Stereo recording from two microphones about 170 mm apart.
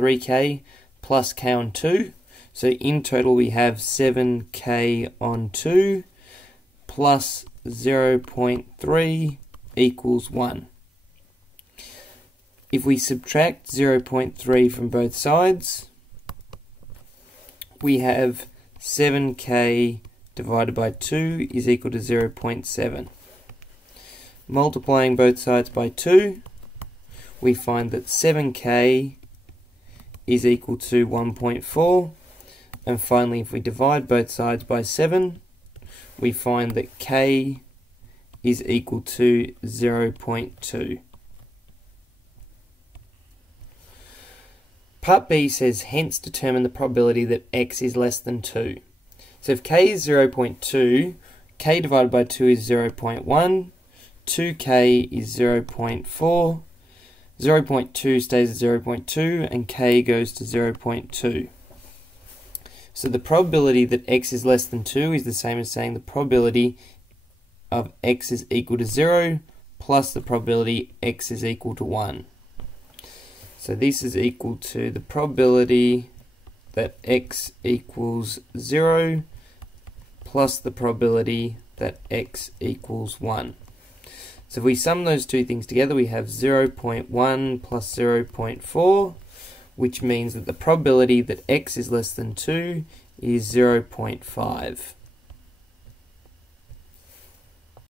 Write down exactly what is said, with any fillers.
three K plus K on two. So in total we have seven K on two plus zero point three equals one. If we subtract zero point three from both sides, we have seven K divided by two is equal to zero point seven. Multiplying both sides by two, we find that seven K is equal to one point four. And finally, if we divide both sides by seven, we find that K is equal to zero point two. Part B says, hence determine the probability that X is less than two. So if K is zero point two, K divided by two is zero point one, two K is zero point four, zero point two stays at zero point two, and K goes to zero point two. So the probability that X is less than two is the same as saying the probability of X is equal to zero plus the probability X is equal to one. So this is equal to the probability that X equals zero plus the probability that X equals one. So if we sum those two things together, we have zero point one plus zero point four, which means that the probability that X is less than two is zero point five.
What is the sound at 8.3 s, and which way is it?
Speech, 55° left (ahead or behind).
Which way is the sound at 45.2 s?
5° left (ahead or behind).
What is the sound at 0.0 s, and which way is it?
Speech, 5° left (ahead or behind).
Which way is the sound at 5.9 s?
5° left (ahead or behind).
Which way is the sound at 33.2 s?
5° left (ahead or behind).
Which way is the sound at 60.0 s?
5° left (ahead or behind).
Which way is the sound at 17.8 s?
Centre (ahead or behind).